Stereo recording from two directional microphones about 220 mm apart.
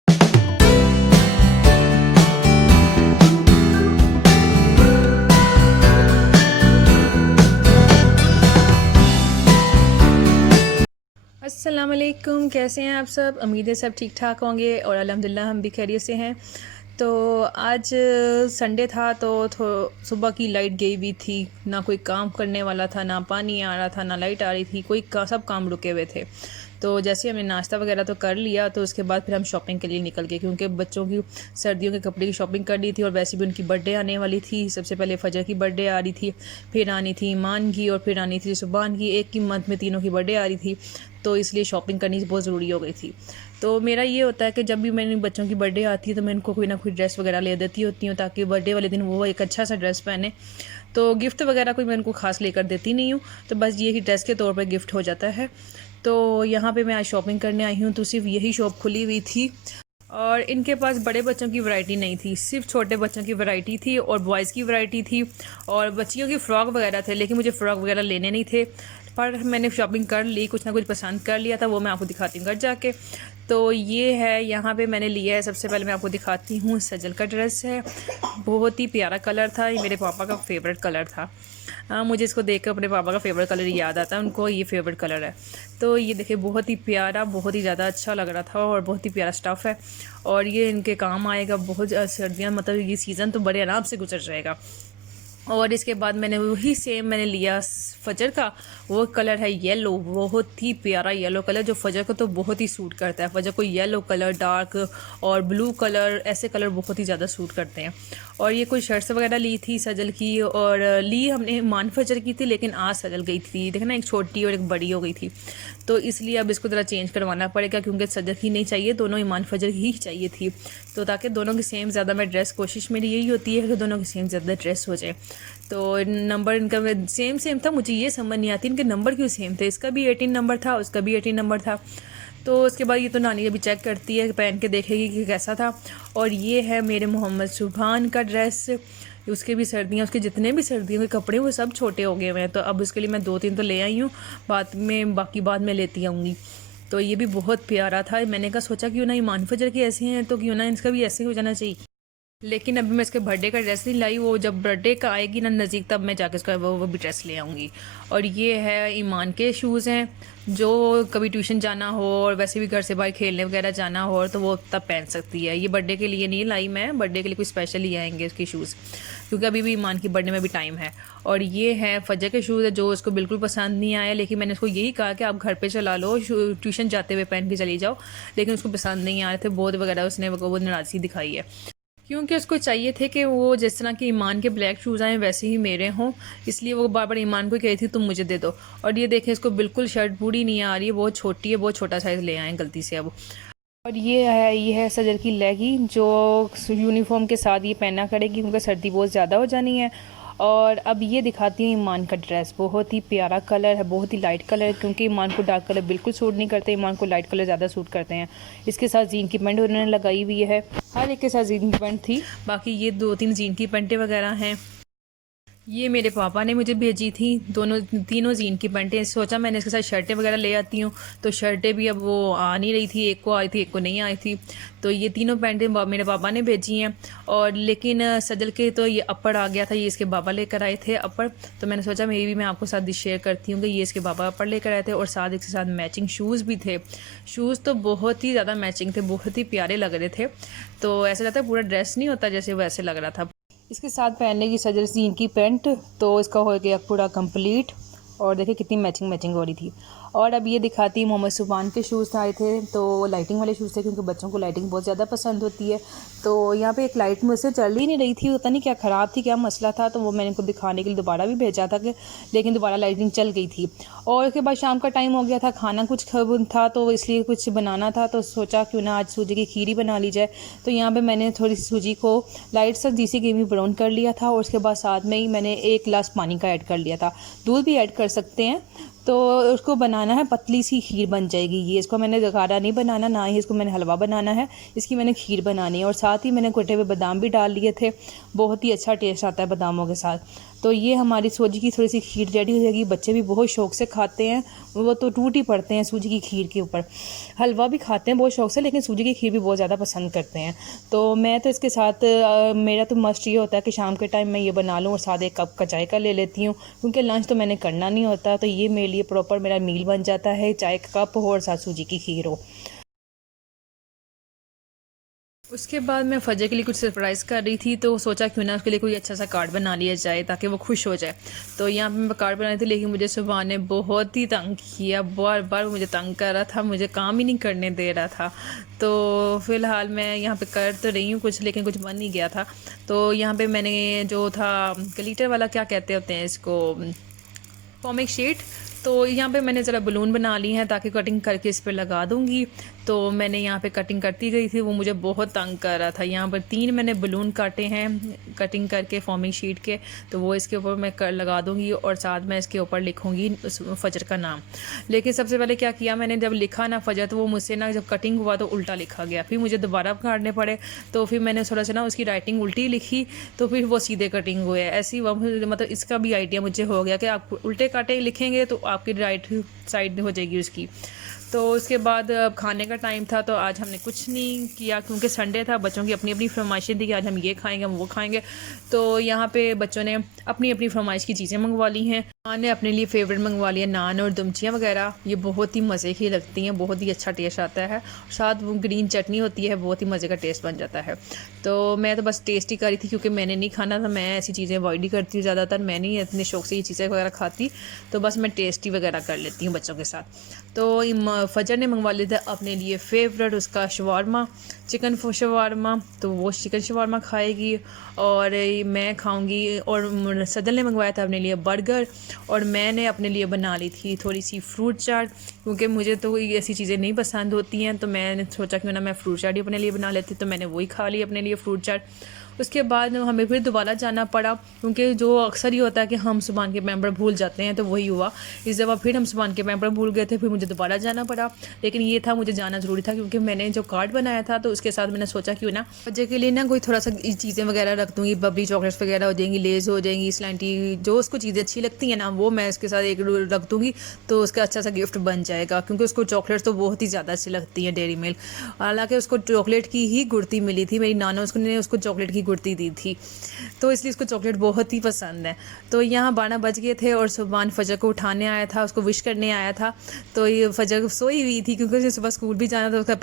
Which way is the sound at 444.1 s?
40° right (ahead or behind).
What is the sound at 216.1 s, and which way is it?
Speech, 35° right (ahead or behind).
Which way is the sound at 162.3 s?
30° right (ahead or behind).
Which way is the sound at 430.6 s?
25° right (ahead or behind).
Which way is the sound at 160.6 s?
40° right (ahead or behind).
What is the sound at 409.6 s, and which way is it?
Speech, 30° right (ahead or behind).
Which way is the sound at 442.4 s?
20° right (ahead or behind).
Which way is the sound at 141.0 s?
30° right (ahead or behind).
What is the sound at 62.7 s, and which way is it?
A woman's voice, 35° right (ahead or behind).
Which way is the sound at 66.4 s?
35° right (ahead or behind).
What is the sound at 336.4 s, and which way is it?
Speech, 40° right (ahead or behind).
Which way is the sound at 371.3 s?
40° right (ahead or behind).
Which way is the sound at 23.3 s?
20° right (ahead or behind).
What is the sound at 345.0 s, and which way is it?
Speech, 40° right (ahead or behind).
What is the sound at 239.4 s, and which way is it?
Speech, 20° right (ahead or behind).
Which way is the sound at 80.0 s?
35° right (ahead or behind).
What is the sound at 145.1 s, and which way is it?
Speech, 35° right (ahead or behind).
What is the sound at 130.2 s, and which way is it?
Speech, 20° right (ahead or behind).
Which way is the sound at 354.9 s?
20° right (ahead or behind).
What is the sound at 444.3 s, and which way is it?
Speech, 20° right (ahead or behind).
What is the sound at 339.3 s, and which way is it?
Speech, 25° right (ahead or behind).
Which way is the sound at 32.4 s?
25° right (ahead or behind).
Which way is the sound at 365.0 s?
25° right (ahead or behind).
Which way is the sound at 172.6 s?
35° right (ahead or behind).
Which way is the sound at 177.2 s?
15° right (ahead or behind).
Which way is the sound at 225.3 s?
35° right (ahead or behind).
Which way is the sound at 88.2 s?
35° right (ahead or behind).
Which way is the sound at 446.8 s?
20° right (ahead or behind).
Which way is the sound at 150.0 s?
15° right (ahead or behind).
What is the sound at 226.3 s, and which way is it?
Speech, 15° right (ahead or behind).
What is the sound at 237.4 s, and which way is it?
Speech, 35° right (ahead or behind).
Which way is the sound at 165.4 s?
20° right (ahead or behind).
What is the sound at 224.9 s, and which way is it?
Speech, 15° right (ahead or behind).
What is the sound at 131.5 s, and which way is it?
Speech, 30° right (ahead or behind).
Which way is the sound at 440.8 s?
40° right (ahead or behind).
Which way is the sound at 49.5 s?
25° right (ahead or behind).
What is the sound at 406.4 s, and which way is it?
Speech, 20° right (ahead or behind).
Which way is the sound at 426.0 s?
30° right (ahead or behind).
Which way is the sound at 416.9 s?
30° right (ahead or behind).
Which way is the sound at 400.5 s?
45° right (ahead or behind).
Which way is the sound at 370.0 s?
30° right (ahead or behind).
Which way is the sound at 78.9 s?
25° right (ahead or behind).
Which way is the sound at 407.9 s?
45° right (ahead or behind).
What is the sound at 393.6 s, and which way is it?
Speech, 25° right (ahead or behind).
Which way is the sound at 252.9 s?
5° right (ahead or behind).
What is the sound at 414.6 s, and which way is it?
Speech, 45° right (ahead or behind).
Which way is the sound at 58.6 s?
35° right (ahead or behind).